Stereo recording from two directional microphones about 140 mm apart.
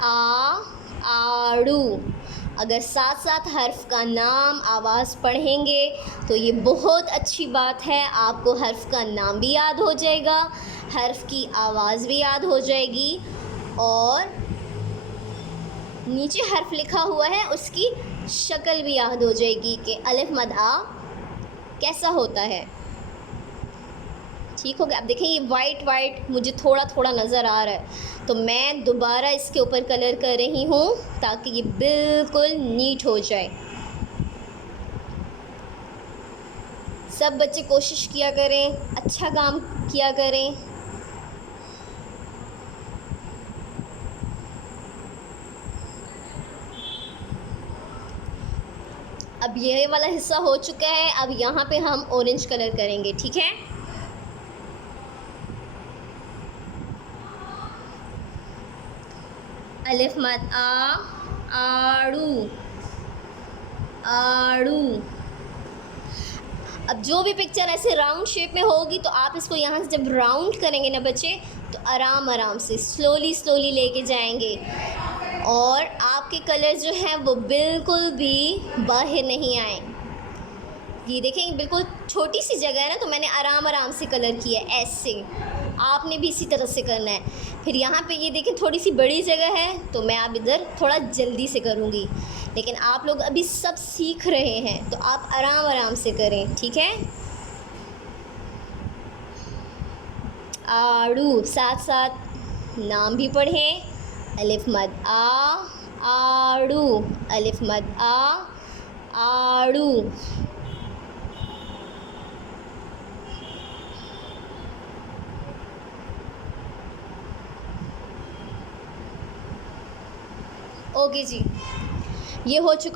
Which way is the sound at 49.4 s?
45° right (ahead or behind).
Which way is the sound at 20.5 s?
45° right (ahead or behind).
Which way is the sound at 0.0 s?
40° right (ahead or behind).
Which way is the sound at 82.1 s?
45° right (ahead or behind).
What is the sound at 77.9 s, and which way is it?
A woman's voice, 40° right (ahead or behind).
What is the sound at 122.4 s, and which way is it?
A woman's voice, 35° right (ahead or behind).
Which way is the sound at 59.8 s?
90° right.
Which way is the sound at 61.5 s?
90° right.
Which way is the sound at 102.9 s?
45° right (ahead or behind).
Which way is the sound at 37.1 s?
40° right (ahead or behind).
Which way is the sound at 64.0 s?
90° right.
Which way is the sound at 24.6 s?
40° right (ahead or behind).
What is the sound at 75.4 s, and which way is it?
A woman's voice, 40° right (ahead or behind).